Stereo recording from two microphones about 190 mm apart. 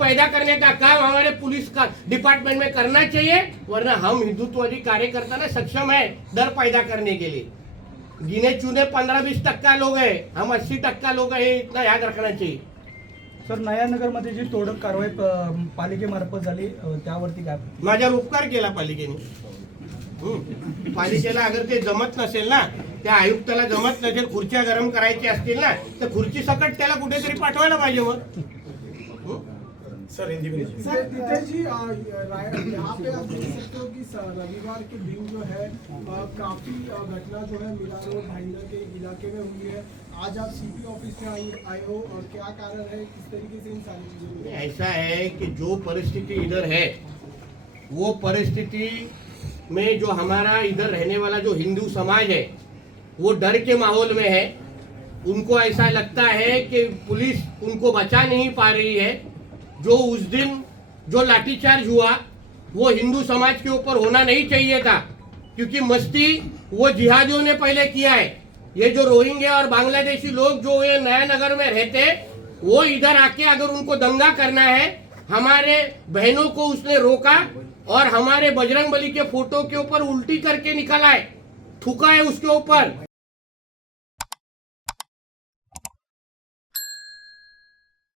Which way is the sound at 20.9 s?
20° right (ahead or behind).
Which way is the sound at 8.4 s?
20° right (ahead or behind).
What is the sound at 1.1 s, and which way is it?
Speech, 20° right (ahead or behind).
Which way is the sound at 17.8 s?
20° right (ahead or behind).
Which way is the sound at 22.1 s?
20° right (ahead or behind).